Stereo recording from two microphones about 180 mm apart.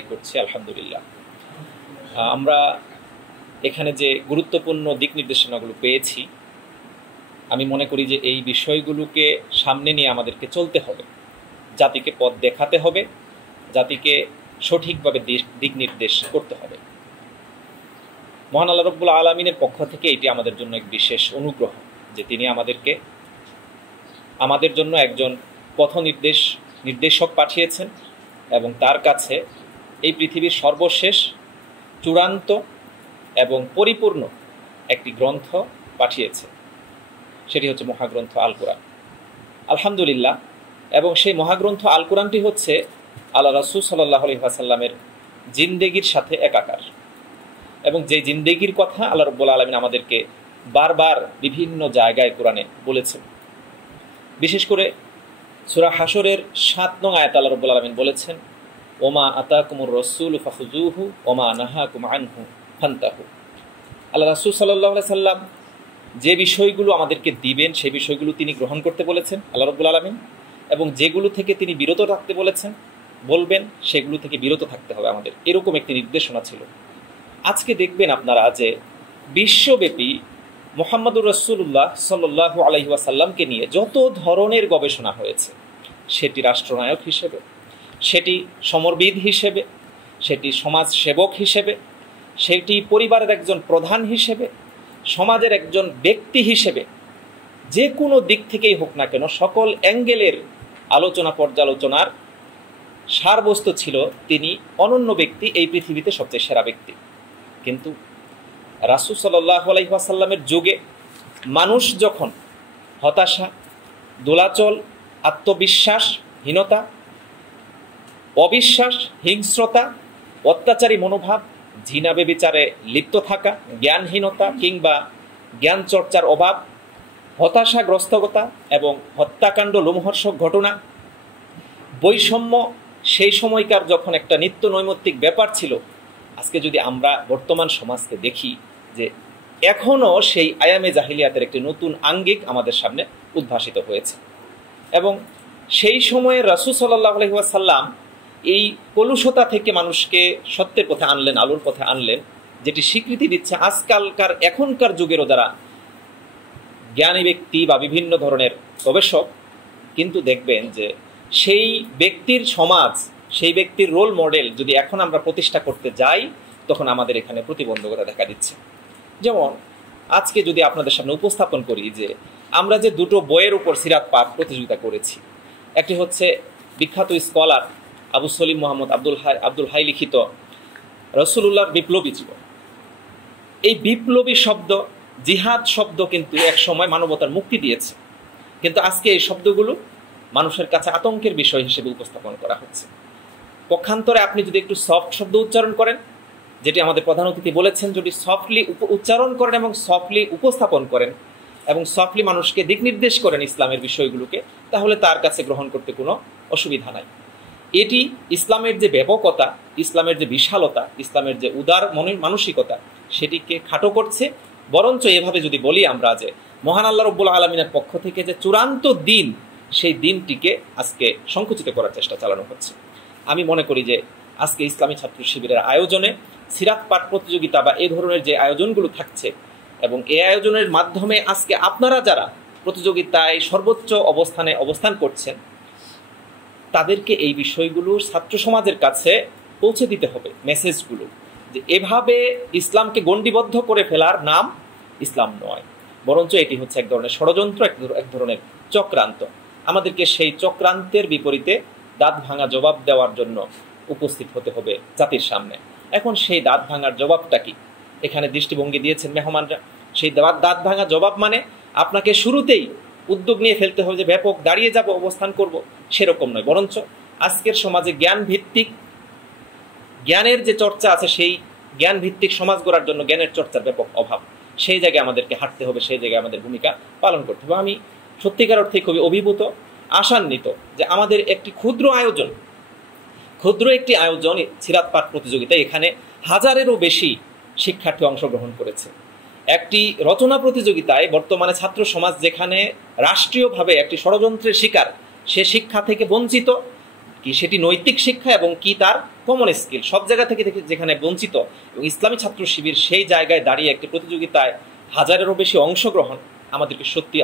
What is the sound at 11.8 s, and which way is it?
Speech, 35° right (ahead or behind).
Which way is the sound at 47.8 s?
35° right (ahead or behind).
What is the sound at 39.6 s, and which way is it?
Speech, 35° right (ahead or behind).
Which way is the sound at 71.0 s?
40° right (ahead or behind).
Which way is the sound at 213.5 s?
35° right (ahead or behind).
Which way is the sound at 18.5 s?
35° right (ahead or behind).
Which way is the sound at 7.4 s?
35° right (ahead or behind).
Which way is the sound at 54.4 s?
35° right (ahead or behind).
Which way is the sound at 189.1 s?
35° right (ahead or behind).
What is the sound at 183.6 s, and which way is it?
A man's voice, 35° right (ahead or behind).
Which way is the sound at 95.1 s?
35° right (ahead or behind).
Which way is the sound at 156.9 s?
35° right (ahead or behind).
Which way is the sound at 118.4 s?
35° right (ahead or behind).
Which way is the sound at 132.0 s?
35° right (ahead or behind).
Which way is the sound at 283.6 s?
35° right (ahead or behind).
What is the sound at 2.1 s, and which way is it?
Speech, 35° right (ahead or behind).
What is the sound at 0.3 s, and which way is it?
Speech, 35° right (ahead or behind).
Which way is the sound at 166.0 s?
35° right (ahead or behind).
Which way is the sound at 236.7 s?
35° right (ahead or behind).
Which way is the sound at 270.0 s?
35° right (ahead or behind).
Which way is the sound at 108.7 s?
35° right (ahead or behind).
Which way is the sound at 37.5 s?
35° right (ahead or behind).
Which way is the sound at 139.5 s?
35° right (ahead or behind).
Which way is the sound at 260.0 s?
35° right (ahead or behind).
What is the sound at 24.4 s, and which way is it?
Speech, 35° right (ahead or behind).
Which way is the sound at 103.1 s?
35° right (ahead or behind).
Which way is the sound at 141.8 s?
35° right (ahead or behind).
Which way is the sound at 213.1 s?
35° right (ahead or behind).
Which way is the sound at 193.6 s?
35° right (ahead or behind).